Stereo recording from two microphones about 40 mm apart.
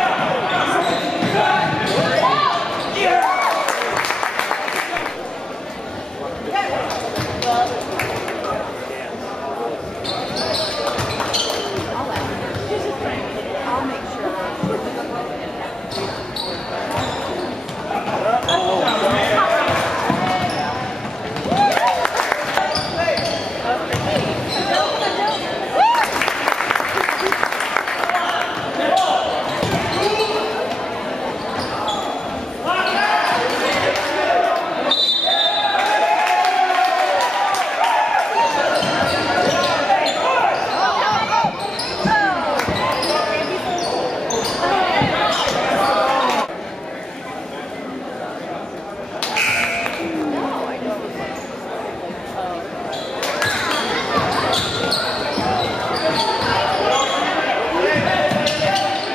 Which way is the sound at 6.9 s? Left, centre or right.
Left.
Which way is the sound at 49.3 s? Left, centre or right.
Centre.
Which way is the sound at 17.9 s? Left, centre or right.
Centre.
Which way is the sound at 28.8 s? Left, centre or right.
Centre.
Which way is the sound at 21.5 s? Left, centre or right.
Centre.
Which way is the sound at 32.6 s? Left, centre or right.
Centre.